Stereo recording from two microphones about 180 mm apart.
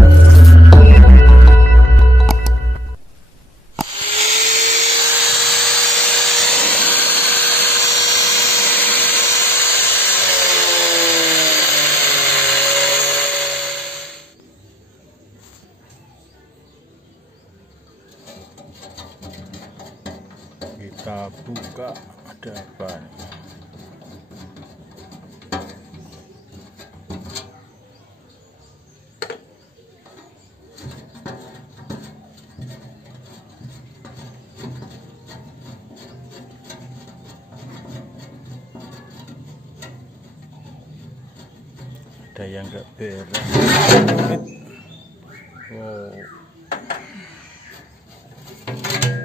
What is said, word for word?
Kita buka, ada apa nih? Ada yang nggak beres. Wow.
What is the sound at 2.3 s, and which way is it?
Music, centre (ahead or behind).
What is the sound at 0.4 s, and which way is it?
Music, centre (ahead or behind).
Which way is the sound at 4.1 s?
40° right (ahead or behind).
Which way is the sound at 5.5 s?
Centre (ahead or behind).